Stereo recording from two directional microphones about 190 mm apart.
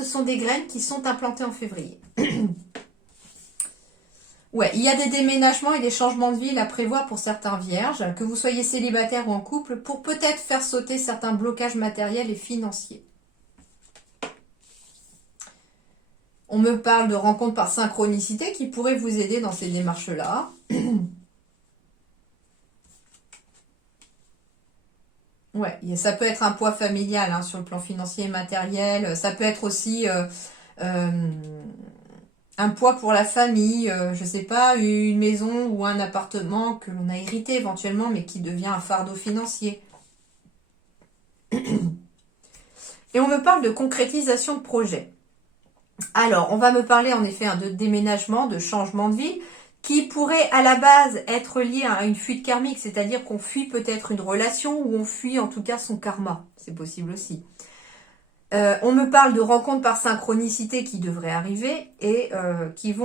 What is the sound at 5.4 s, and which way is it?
Speech, 20° left (ahead or behind).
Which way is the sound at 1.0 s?
15° left (ahead or behind).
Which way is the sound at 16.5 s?
20° left (ahead or behind).